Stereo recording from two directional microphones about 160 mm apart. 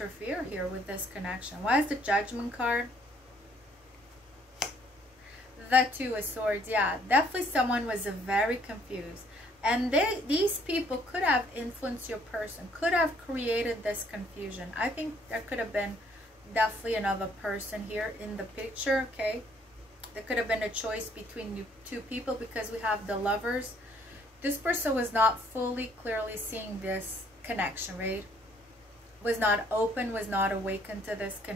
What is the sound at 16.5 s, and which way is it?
A woman's voice, 10° right (ahead or behind).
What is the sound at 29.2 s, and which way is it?
A woman's voice, 10° right (ahead or behind).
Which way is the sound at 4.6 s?
Centre (ahead or behind).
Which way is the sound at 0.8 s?
5° right (ahead or behind).